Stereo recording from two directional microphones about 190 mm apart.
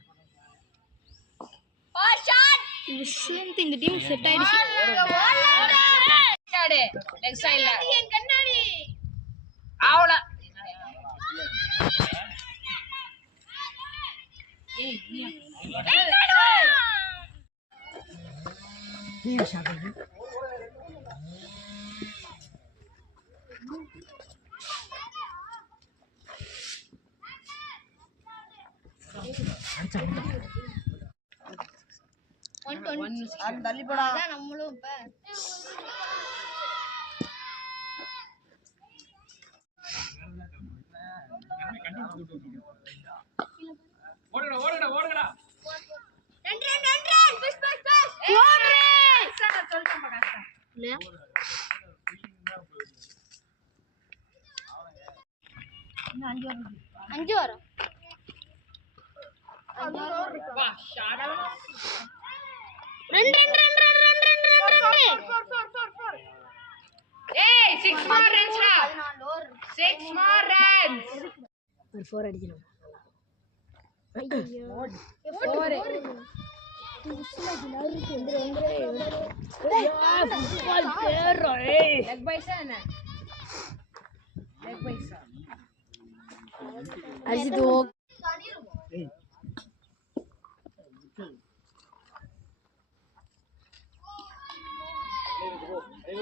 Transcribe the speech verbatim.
விஷ்வந்த் இந்த team set ஆயிடுச்சு. Leg சைடுல கண்ணாடி ஆவல. ஏய் நீ நீ ஷாட் தள்ளி போடா நம்மளும் இப்ப ஓடுடா ஓடுடா ஓடுடா ரெண்டு ரெண்டு ரெண்டு பஸ் பஸ் பஸ் ஓடு சார் சொல்றேன் பாக்கா இல்லையா இன்னும் அஞ்சு வரும் அஞ்சு வரும் வா ஷாட் ரெண்டு ரெண்டு ரெண்டு ரெண்டு ரெண்டு ரெண்டு ஃபோர் ஃபோர் ஃபோர் ஃபோர் ஏய் சிக்ஸ் more runs டா six more runs ஒரு four அடிக்கணும் ஐயோ four துஸ்ல கிளாருக்கு வந்து வந்து ஏய் ஃபுட்பால் பிளேயர் ஏய் லெக் பைஸா என்ன லெக் பைஸா அஜித் ஓ ஏய்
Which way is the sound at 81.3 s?
90° left.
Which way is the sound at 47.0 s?
45° right (ahead or behind).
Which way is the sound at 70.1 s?
40° right (ahead or behind).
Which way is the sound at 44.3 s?
40° right (ahead or behind).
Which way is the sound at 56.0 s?
40° right (ahead or behind).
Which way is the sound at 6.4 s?
25° left (ahead or behind).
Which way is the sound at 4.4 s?
20° left (ahead or behind).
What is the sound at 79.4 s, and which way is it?
Speech, 45° left (ahead or behind).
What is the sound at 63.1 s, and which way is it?
Music, 45° right (ahead or behind).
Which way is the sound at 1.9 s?
25° left (ahead or behind).